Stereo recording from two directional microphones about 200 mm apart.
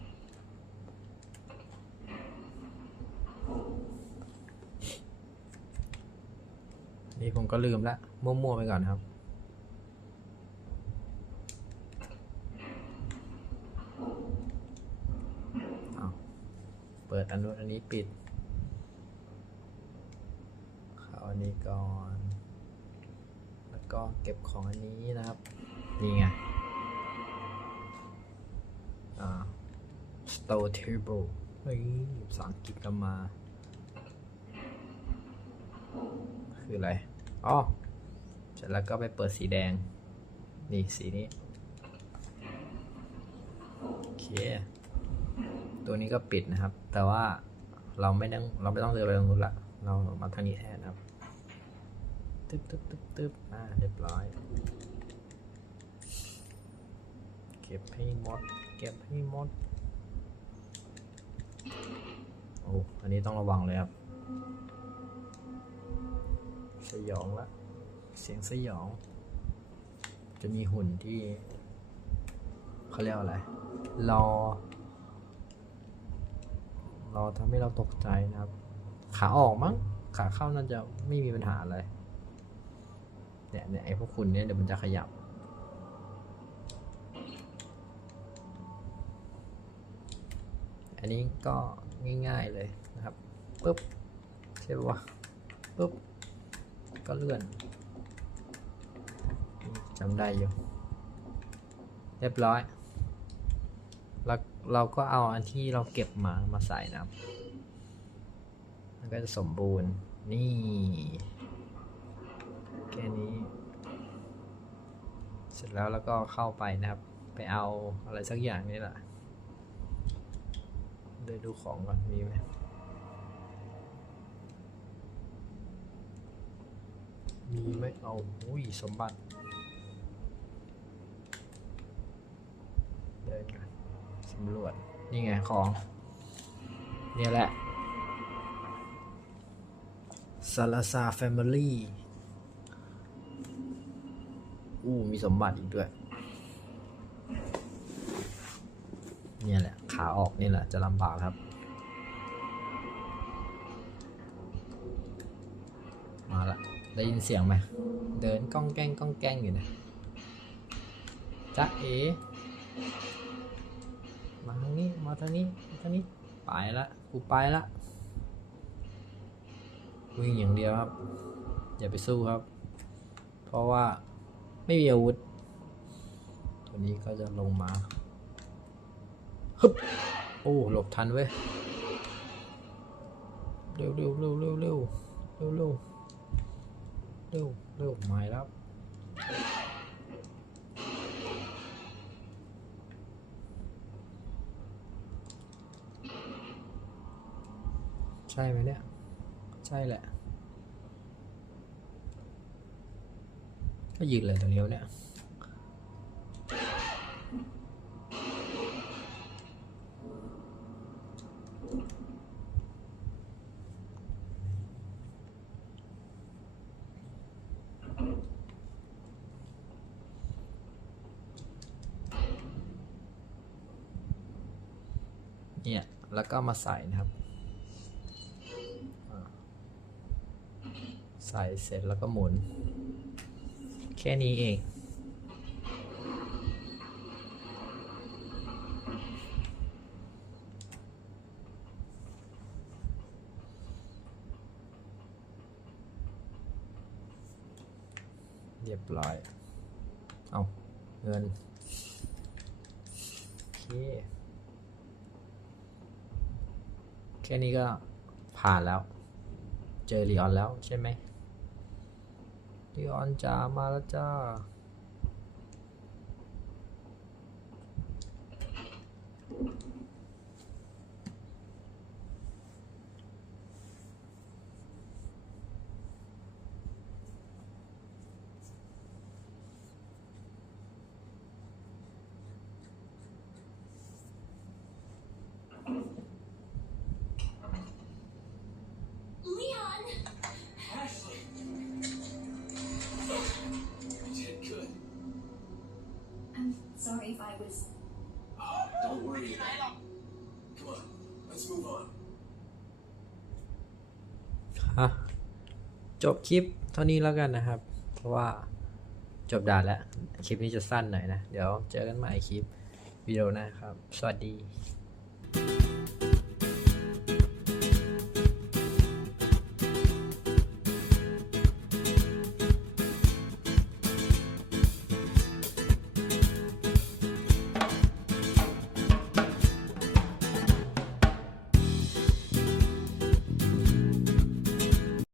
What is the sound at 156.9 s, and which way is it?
A woman's voice, 25° right (ahead or behind).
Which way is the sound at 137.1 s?
5° right (ahead or behind).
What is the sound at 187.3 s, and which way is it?
Speech, 25° right (ahead or behind).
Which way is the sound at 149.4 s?
Centre (ahead or behind).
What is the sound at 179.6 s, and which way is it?
Speech, 25° right (ahead or behind).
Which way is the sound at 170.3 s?
25° right (ahead or behind).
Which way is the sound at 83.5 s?
15° right (ahead or behind).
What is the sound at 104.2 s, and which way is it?
Speech, 5° left (ahead or behind).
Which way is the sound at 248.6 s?
25° right (ahead or behind).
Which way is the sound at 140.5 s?
Centre (ahead or behind).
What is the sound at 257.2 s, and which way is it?
Speech, 20° right (ahead or behind).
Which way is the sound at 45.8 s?
10° right (ahead or behind).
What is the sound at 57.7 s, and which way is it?
A man's voice, 10° right (ahead or behind).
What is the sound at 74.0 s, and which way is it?
Speech, 20° right (ahead or behind).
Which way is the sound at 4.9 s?
5° left (ahead or behind).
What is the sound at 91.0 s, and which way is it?
Speech, 15° right (ahead or behind).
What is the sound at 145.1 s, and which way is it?
Speech, 15° right (ahead or behind).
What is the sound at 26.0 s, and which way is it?
Speech, 10° right (ahead or behind).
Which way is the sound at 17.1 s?
15° right (ahead or behind).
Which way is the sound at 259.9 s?
20° right (ahead or behind).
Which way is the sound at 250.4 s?
25° right (ahead or behind).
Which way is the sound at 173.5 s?
25° right (ahead or behind).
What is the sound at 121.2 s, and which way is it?
A man's voice, centre (ahead or behind).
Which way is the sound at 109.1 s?
5° left (ahead or behind).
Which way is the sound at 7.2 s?
10° right (ahead or behind).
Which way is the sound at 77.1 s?
15° right (ahead or behind).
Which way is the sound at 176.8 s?
25° right (ahead or behind).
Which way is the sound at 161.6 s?
20° right (ahead or behind).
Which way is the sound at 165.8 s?
20° right (ahead or behind).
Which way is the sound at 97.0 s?
15° right (ahead or behind).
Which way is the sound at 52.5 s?
15° right (ahead or behind).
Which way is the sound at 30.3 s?
5° left (ahead or behind).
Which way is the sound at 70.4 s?
15° right (ahead or behind).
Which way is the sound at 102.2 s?
15° right (ahead or behind).